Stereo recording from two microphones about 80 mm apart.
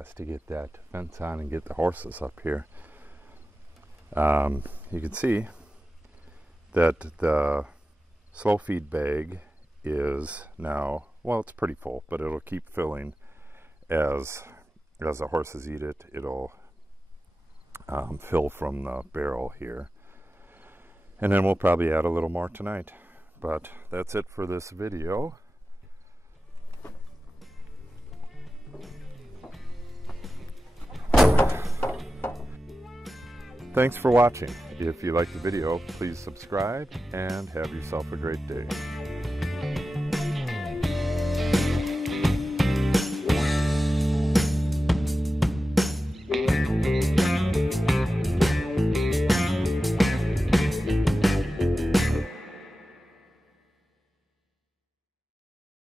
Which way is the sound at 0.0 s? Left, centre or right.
Right.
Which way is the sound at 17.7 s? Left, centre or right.
Right.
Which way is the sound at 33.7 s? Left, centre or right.
Right.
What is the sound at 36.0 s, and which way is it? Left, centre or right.
Speech, right.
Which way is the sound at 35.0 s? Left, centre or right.
Right.